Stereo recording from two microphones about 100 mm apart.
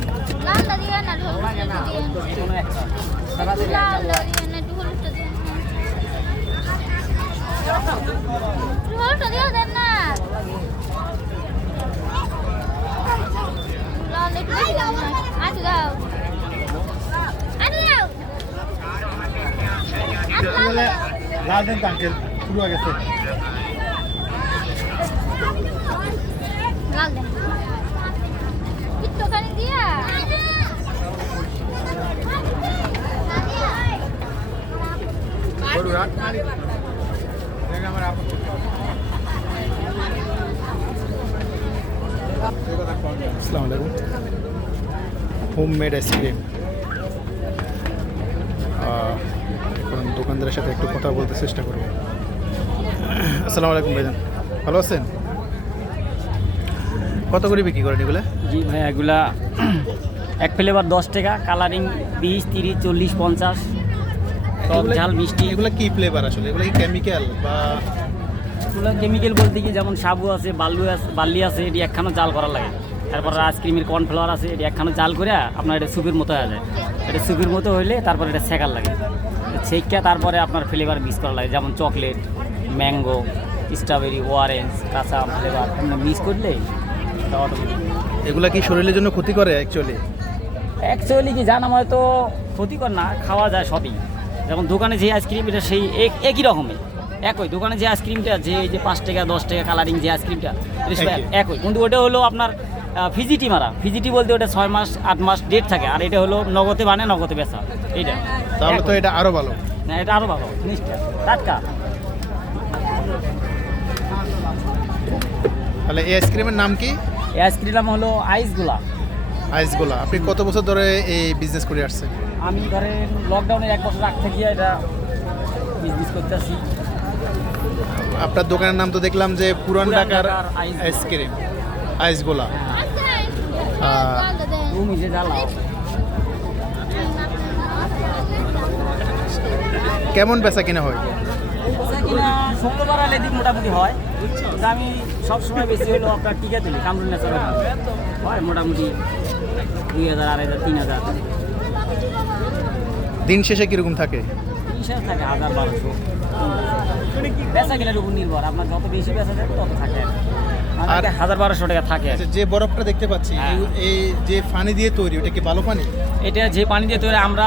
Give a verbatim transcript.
লালটা দিয়ে না হলুদটা দিয়ে কোনো একটা সারা দিয়ে লালটা দিয়ে না হলুদটা দিয়ে হলুদটা দিয়ে দেন না লাল একটু দাও আচ্ছা দাও আচ্ছা দাও লাল দেন আঙ্কেল শুরু হয়ে গেছে লাল দেন কিটো খানি দিয়া বড় রাত মারি দেখ আমার আপু अस्सलाम वालेकुम হোমমেড আইসক্রিম এখন দোকানদারের সাথে একটু কথা বলতে চেষ্টা করব। আসসালামু আলাইকুম ভাইজান, ভালো আছেন? কত করে বিক্রি করেন এগুলা? জি ভাই এগুলা এক ফ্লেভার দশ টাকা, কালারিং বিশ তিরিশ চল্লিশ পঞ্চাশ, টক ঝাল মিষ্টি। এগুলা কি ফ্লেভার আসলে? এগুলা কি কেমিক্যাল বা এগুলা কেমিক্যাল বলতে কি যেমন সাবু আছে, বালু আছে, বাল্লি আছে, এটি একখানো জাল করা লাগে। তারপর আইসক্রিমের কর্নফ্লাওয়ার আছে, এটি একখানো জাল করে আপনার এটা সুপের মতো হয়ে যায়। এটা সুপের মতো হইলে তারপর এটা ছেঁকার লাগে, ছেঁকা তারপরে আপনার ফ্লেভার মিক্স করা লাগে, যেমন চকলেট, ম্যাঙ্গো, স্ট্রবেরি, অরেঞ্জ, কাঁচা ফ্লেভার মিক্স করলে এগুলা কি শরীরের জন্য ক্ষতি করে? অ্যাকচুয়ালি অ্যাকচুয়ালি কি জানা হয়তো ক্ষতিকর না, খাওয়া যায় সবই। যেমন দোকানে যে আইসক্রিম এটা সেই একই রকমের, একই দোকানে যে আইসক্রিমটা যে যে পাঁচ টাকা দশ টাকা কালারিং যে আইসক্রিমটা এটা একই, কিন্তু ওটা হলো আপনার ফিজিটি মারা। ফিজিটি বলতে ওটা ছয় মাস আট মাস ডেট থাকে, আর এটা হলো নগদে বানে নগদে বেচা। এইটা তাহলে তো এটা আরও ভালো। না এটা আরও ভালো, জিনিসটা টাটকা। তাহলে এই আইসক্রিমের নাম কি? এই আইসক্রিমের নাম হলো আইসগোলা। আইসগোলা। আপনি কত বছর ধরে এই বিজনেস করে আসছেন? আমি ধরেন লকডাউনের এক বছর আগ থেকে এটা বিজনেস করতে আসি। আপনার দোকানের নাম তো দেখলাম যে পুরান ঢাকার আইসক্রিম আইসগোলা। তুমি যে জ্বালাও কেমন বেচা কিনা হয়? কিনা শুক্রবার আলে দিক মোটামুটি হয়, কিন্তু আমি সবসময় বেশি হলো আপনার টিকা দিলি কামরুল নেচার হয় মোটামুটি দুই হাজার আড়াই হাজার তিন হাজার। দিন শেষে কীরকম থাকে? দিন শেষে থাকে হাজার বারোশো। বেচা কিনার উপর নির্ভর, আপনার যত বেশি বেচা যাবে তত থাকে, আর হাজার বারোশো টাকা থাকে। যে বরফটা দেখতে পাচ্ছি এই যে পানি দিয়ে তৈরি, ওটা কি ভালো পানি? এটা যে পানি দিয়ে তৈরি আমরা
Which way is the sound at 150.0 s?
30° left (ahead or behind).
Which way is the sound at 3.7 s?
15° right (ahead or behind).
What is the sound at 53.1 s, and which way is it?
Speech, 20° left (ahead or behind).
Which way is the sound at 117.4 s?
25° left (ahead or behind).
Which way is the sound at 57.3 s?
15° left (ahead or behind).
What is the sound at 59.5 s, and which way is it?
Speech, 5° left (ahead or behind).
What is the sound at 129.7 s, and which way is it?
A man's voice, 10° right (ahead or behind).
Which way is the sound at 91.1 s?
25° left (ahead or behind).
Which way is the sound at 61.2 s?
10° left (ahead or behind).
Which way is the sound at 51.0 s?
15° left (ahead or behind).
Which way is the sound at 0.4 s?
20° right (ahead or behind).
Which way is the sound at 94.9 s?
Centre (ahead or behind).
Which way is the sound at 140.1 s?
20° left (ahead or behind).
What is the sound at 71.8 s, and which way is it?
A man's voice, 5° left (ahead or behind).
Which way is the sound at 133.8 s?
40° left (ahead or behind).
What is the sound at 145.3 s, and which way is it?
Speech, 25° left (ahead or behind).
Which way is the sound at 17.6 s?
75° right (ahead or behind).